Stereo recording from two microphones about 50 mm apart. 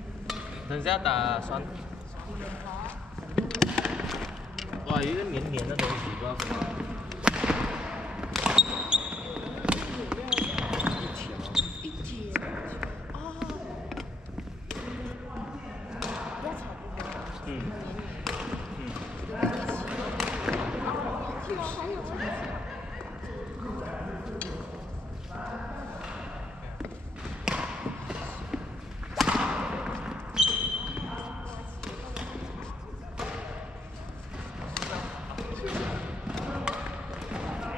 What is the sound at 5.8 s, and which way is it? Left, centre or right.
Speech, right.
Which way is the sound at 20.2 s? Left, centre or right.
Centre.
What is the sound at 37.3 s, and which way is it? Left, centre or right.
Thump, centre.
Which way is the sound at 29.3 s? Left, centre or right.
Centre.